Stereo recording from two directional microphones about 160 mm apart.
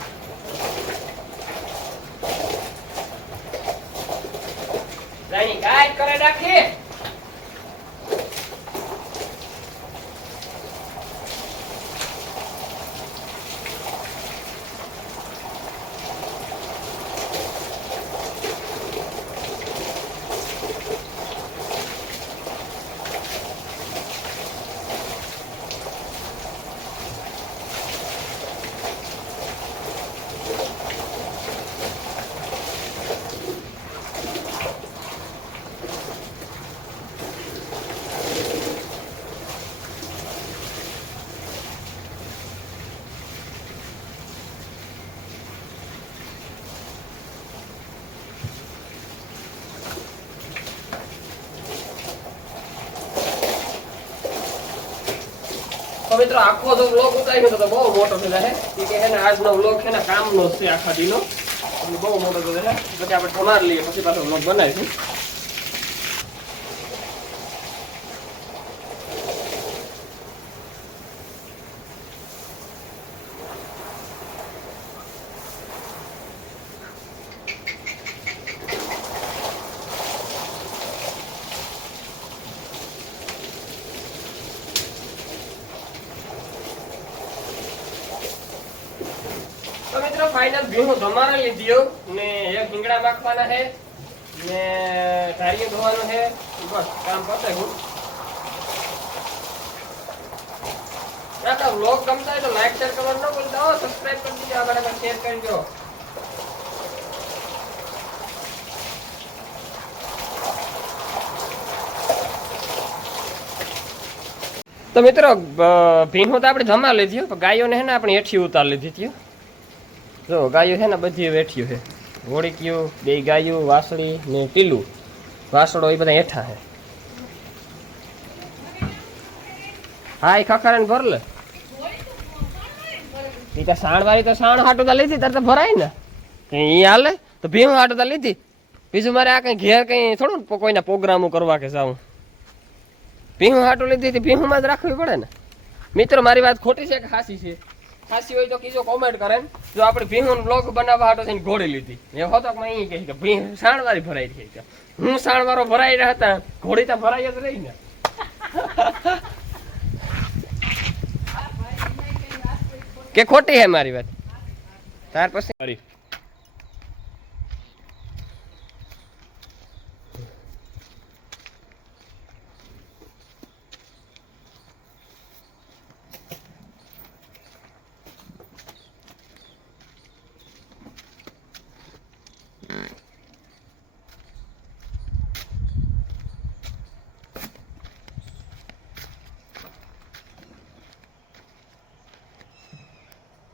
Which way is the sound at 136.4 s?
10° right (ahead or behind).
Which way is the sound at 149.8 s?
5° right (ahead or behind).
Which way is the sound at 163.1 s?
Centre (ahead or behind).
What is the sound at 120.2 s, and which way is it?
Speech, 15° right (ahead or behind).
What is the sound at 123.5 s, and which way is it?
Speech, 20° right (ahead or behind).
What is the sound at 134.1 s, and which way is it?
Speech, 40° right (ahead or behind).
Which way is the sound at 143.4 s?
Centre (ahead or behind).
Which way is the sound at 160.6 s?
40° right (ahead or behind).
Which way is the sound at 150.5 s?
Centre (ahead or behind).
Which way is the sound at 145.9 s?
Centre (ahead or behind).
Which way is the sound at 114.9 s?
Centre (ahead or behind).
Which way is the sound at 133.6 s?
25° right (ahead or behind).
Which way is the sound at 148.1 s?
45° right (ahead or behind).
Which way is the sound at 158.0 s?
5° right (ahead or behind).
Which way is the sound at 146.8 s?
85° right.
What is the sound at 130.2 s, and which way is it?
Speech, 20° right (ahead or behind).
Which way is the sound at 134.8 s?
5° left (ahead or behind).